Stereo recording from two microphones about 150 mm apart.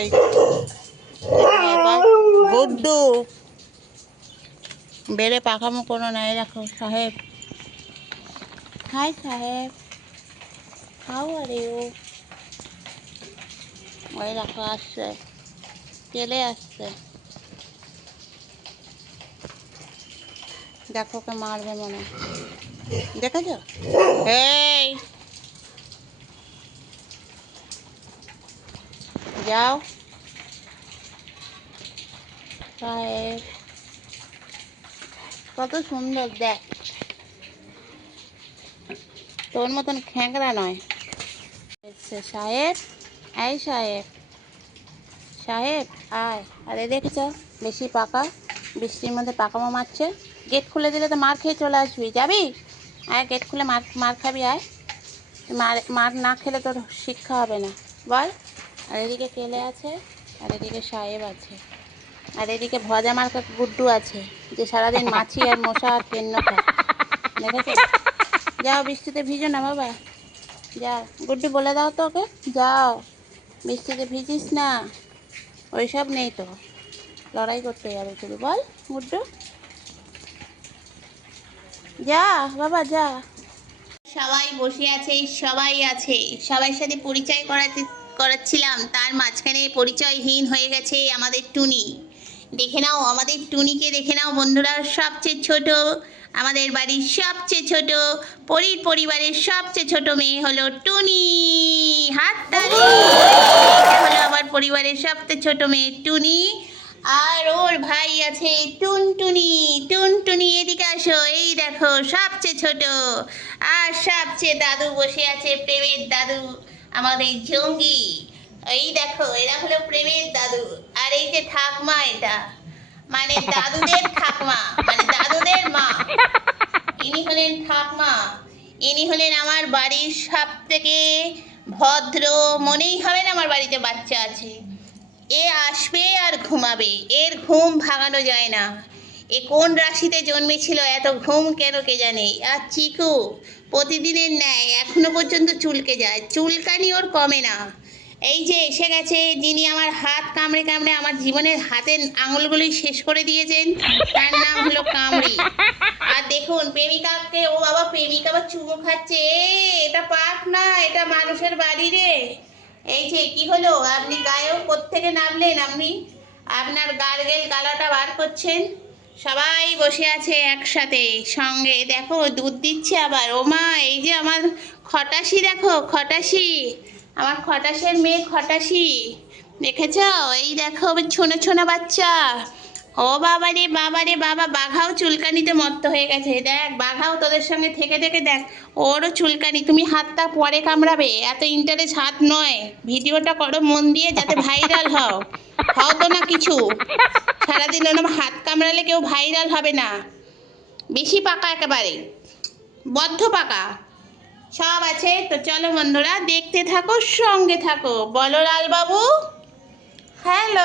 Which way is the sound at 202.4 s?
20° left (ahead or behind).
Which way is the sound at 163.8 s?
20° right (ahead or behind).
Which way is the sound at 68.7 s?
10° left (ahead or behind).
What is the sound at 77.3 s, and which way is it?
A woman's voice, 30° left (ahead or behind).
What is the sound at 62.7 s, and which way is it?
A woman's voice, 30° left (ahead or behind).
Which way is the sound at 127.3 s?
35° right (ahead or behind).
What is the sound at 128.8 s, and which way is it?
Child singing, centre (ahead or behind).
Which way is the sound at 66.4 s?
Centre (ahead or behind).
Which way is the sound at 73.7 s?
Centre (ahead or behind).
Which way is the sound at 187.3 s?
20° right (ahead or behind).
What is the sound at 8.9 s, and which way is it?
Speech, 15° left (ahead or behind).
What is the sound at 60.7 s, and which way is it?
Speech, 5° left (ahead or behind).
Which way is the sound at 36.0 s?
45° left (ahead or behind).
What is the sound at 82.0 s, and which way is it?
A woman's voice, 15° left (ahead or behind).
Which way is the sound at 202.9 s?
Centre (ahead or behind).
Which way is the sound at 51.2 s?
30° left (ahead or behind).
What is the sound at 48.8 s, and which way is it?
A woman's voice, 10° left (ahead or behind).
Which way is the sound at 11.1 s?
15° left (ahead or behind).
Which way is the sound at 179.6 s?
Centre (ahead or behind).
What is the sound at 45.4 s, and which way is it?
Speech, 10° left (ahead or behind).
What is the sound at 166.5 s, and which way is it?
A woman's voice, 15° right (ahead or behind).